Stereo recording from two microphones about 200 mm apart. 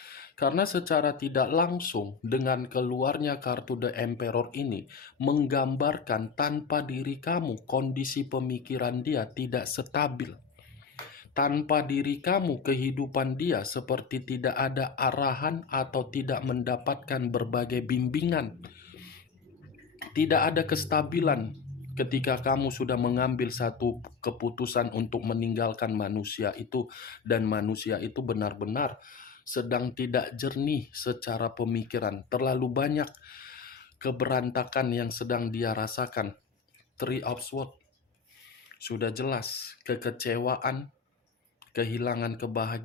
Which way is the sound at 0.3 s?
50° left (ahead or behind).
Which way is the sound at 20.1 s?
45° left (ahead or behind).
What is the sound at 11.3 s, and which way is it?
Speech, 45° left (ahead or behind).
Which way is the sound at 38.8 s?
50° left (ahead or behind).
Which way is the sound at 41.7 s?
50° left (ahead or behind).